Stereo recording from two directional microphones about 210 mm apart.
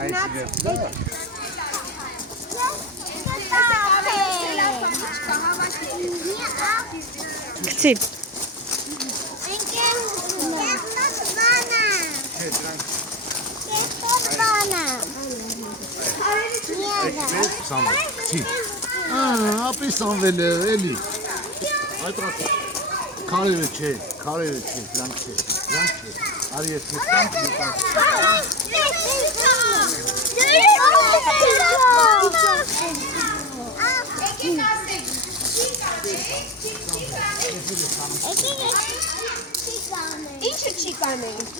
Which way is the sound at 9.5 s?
35° right (ahead or behind).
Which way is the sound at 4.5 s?
40° left (ahead or behind).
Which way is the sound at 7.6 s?
5° right (ahead or behind).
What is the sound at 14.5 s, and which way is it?
A child's voice, 5° right (ahead or behind).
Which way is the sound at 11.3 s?
50° right (ahead or behind).